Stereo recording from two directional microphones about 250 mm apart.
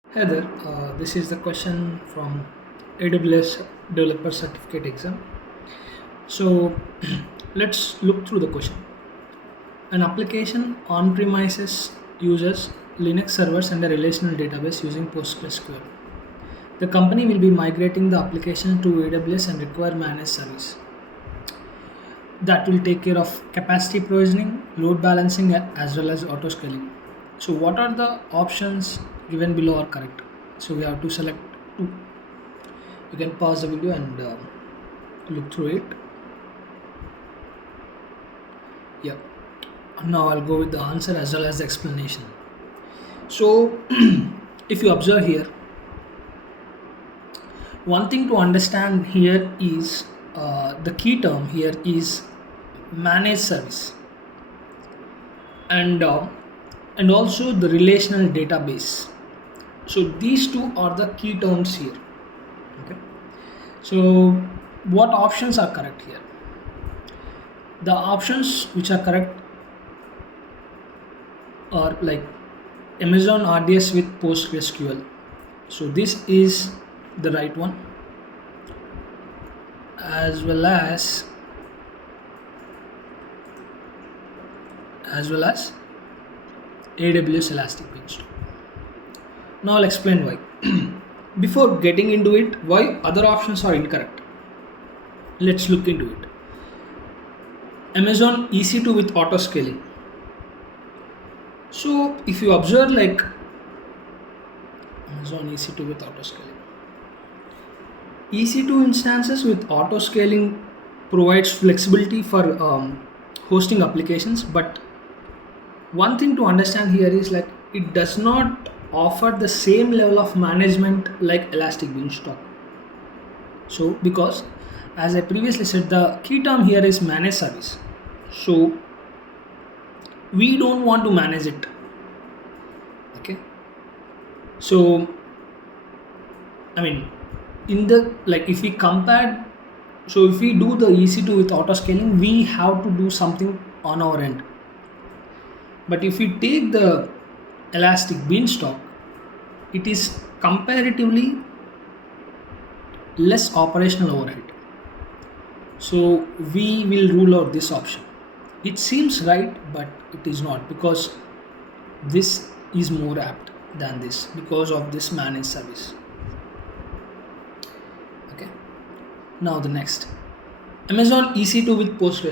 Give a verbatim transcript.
Hi there, uh, this is the question from A W S Developer Certificate Exam. So let's look through the question. An application on-premises uses Linux servers and a relational database using PostgreSQL. The company will be migrating the application to A W S and require managed service. That will take care of capacity provisioning, load balancing, as well as auto scaling. So what are the options given below are correct? So we have to select two. You can pause the video and uh, look through it. Yeah. Now I'll go with the answer as well as the explanation. So if you observe here, one thing to understand here is uh, the key term here is managed service, and uh, and also the relational database. So these two are the key terms here. Okay. So what options are correct here? The options which are correct are like Amazon R D S with PostgreSQL. So this is the right one, as well as as well as A W S Elastic Beanstalk. Now I'll explain why. Before getting into it, why other options are incorrect. Let's look into it. Amazon E C two with auto scaling. So if you observe like Amazon E C two with auto scaling, E C two instances with auto scaling provides flexibility for um, hosting applications, but one thing to understand here is like it does not offer the same level of management like Elastic Beanstalk. So because as I previously said, the key term here is managed service. So we don't want to manage it. Okay. So I mean in the like if we compare, so if we do the E C two with auto scaling, we have to do something on our end. But if we take the Elastic Beanstalk, it is comparatively less operational overhead. So we will rule out this option. It seems right, but it is not, because this is more apt than this because of this managed service. Okay. Now the next, Amazon E C two with PostgreSQL.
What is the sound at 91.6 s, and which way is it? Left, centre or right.
Speech, left.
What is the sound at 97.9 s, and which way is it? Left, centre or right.
Speech, left.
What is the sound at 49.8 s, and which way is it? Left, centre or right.
Speech, left.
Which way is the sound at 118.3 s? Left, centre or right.
Left.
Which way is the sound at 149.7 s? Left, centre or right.
Left.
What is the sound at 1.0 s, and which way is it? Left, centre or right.
Speech, left.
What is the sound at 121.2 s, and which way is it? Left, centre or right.
Speech, left.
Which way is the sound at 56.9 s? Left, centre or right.
Left.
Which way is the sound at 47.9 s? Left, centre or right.
Left.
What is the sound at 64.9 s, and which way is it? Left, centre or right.
Speech, left.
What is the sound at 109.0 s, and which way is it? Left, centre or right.
Speech, left.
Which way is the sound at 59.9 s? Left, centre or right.
Left.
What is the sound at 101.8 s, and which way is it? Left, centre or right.
Speech, left.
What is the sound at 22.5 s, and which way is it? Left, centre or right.
Speech, left.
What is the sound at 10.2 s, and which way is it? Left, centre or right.
Speech, left.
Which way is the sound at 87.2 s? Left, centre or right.
Left.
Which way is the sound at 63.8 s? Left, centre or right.
Left.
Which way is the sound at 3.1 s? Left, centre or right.
Left.